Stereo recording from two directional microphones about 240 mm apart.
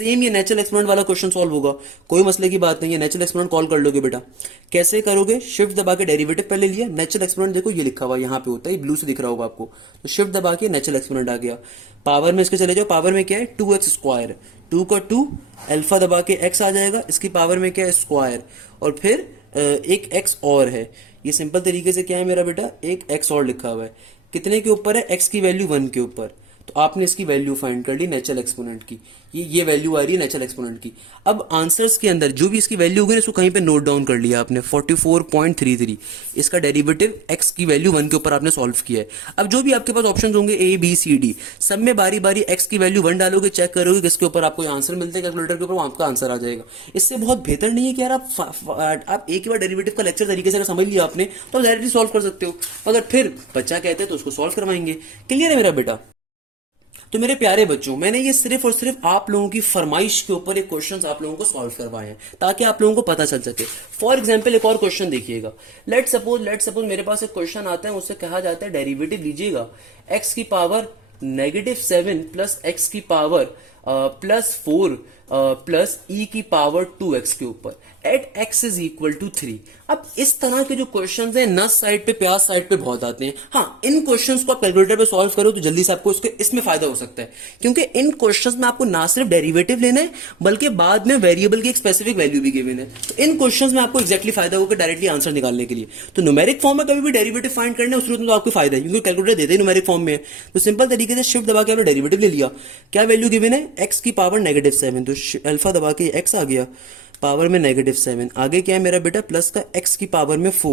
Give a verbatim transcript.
Same ये natural exponent वाला question solve होगा, कोई मसले की बात नहीं है। नेचुरल एक्सपोनेंट कॉल कर लोगे बेटा। कैसे करोगे? शिफ्ट दबा के डेरिवेटिव पहले लिया, नेचुरल एक्सपोनेंट देखो ये लिखा हुआ यहाँ पे होता है, ब्लू से दिख रहा होगा आपको, तो शिफ्ट दबा के नेचुरल एक्सपोनेंट आ गया। पावर में इसके चले जाओ, पावर में क्या है? टू एक्स स्क्वायर, टू का टू, अल्फा दबा के एक्स आ जाएगा, इसकी पावर में क्या है? स्क्वायर, और फिर एक एक्स और है। ये सिंपल तरीके से क्या है मेरा बेटा? एक एक्स और लिखा हुआ है, कितने के ऊपर है? एक्स की वैल्यू वन के ऊपर। तो आपने इसकी वैल्यू फाइंड कर ली नेचुरल एक्सपोनेंट की, ये ये वैल्यू आ रही है नेचुरल एक्सपोनेंट की। अब आंसर्स के अंदर जो भी इसकी वैल्यू होगी ना, इसको कहीं पे नोट डाउन कर लिया आपने, forty four point three three, इसका डेरिवेटिव एक्स की वैल्यू वन के ऊपर आपने सॉल्व किया है। अब जो भी आपके पास ऑप्शन होंगे ए बी सी डी, सब में बारी बारी एक्स की वैल्यू वन डालोगे, चेक करोगे किसके ऊपर आपको आंसर मिलता है कैलकुलेटर के ऊपर, वो आपका आंसर आ जाएगा। इससे बहुत बेहतर नहीं है कि यार आप आप एक ही बार डेरिवेटिव का लेक्चर तरीके से समझ लिया आपने तो आप डायरेक्टली सॉल्व कर सकते हो, अगर फिर बच्चा कहते हैं तो उसको सॉल्व करवाएंगे। क्लियर है मेरा बेटा? तो मेरे प्यारे बच्चों, मैंने ये सिर्फ और सिर्फ आप लोगों की फरमाइश के ऊपर एक क्वेश्चंस आप लोगों को सॉल्व करवाए हैं ताकि आप लोगों को पता चल सके। फॉर एग्जांपल एक और क्वेश्चन देखिएगा। लेट सपोज लेट सपोज मेरे पास एक क्वेश्चन आता है, उससे कहा जाता है डेरिवेटिव लीजिएगा एक्स की power negative seven plus x की पावर प्लस फोर प्लस ई की पावर टू एक्स के ऊपर eight x is equal to three. अब इस तरह के जो क्वेश्चंस हैं नस साइड पे प्याज साइड पे बहुत आते हैं। हाँ, इन क्वेश्चंस को आप कैलकुलेटर पे सॉल्व करो तो जल्दी से आपको इसके इसमें फायदा हो सकता है, क्योंकि इन क्वेश्चंस में आपको ना सिर्फ डेरिवेटिव लेना है बल्कि बाद में वेरिएबल की एक स्पेसिफिक वैल्यू भी गिवन है। तो इन क्वेश्चंस में आपको एक्जैक्टली फायदा होगा डायरेक्टली आंसर निकालने के लिए। तो न्यूमेरिक फॉर्म में कभी भी डेरिवेटिव फाइंड करना है उस में तो आपको फायदा है, क्योंकि कैलकुलेटर देते हैं न्यूमेरिक फॉर्म में। तो सिंपल तरीके से शिफ्ट दबा के आपने डेरिवेटिव ले लिया, क्या वैल्यू गिवन है? एक्स की पावर नेगेटिव सेवन, तो अल्फा दबा के एक्स आ गया, पावर में नेगेटिव सेवन, आगे क्या है मेरा बेटा? प्लस का एक्स की पावर में फोर,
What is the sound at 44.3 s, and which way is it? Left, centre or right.
Speech, right.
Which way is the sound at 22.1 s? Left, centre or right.
Right.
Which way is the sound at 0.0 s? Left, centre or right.
Right.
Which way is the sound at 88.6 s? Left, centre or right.
Right.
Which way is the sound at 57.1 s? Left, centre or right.
Right.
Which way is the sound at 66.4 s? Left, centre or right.
Right.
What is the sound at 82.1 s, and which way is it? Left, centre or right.
Speech, right.